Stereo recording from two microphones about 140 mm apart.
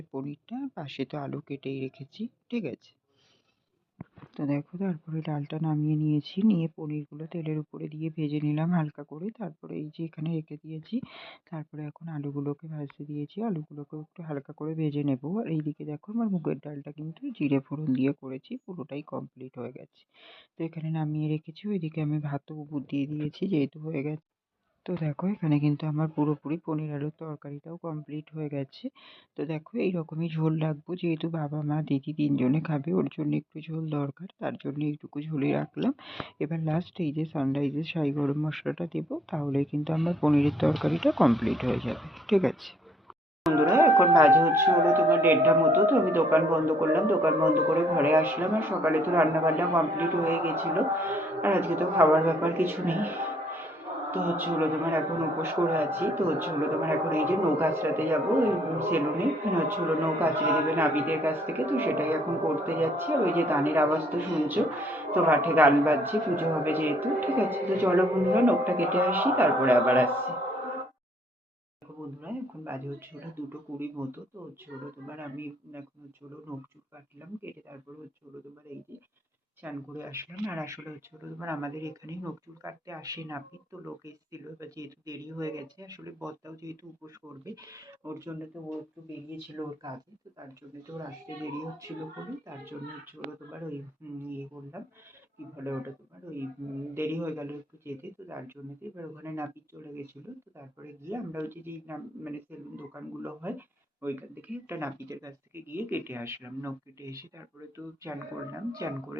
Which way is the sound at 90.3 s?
25° right (ahead or behind).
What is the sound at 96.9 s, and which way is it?
Speech, 15° right (ahead or behind).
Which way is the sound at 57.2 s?
15° right (ahead or behind).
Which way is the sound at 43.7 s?
20° right (ahead or behind).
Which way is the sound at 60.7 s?
15° right (ahead or behind).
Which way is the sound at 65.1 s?
15° right (ahead or behind).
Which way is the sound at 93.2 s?
10° right (ahead or behind).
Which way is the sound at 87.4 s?
25° right (ahead or behind).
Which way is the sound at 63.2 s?
15° right (ahead or behind).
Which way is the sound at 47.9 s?
15° right (ahead or behind).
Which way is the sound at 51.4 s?
15° right (ahead or behind).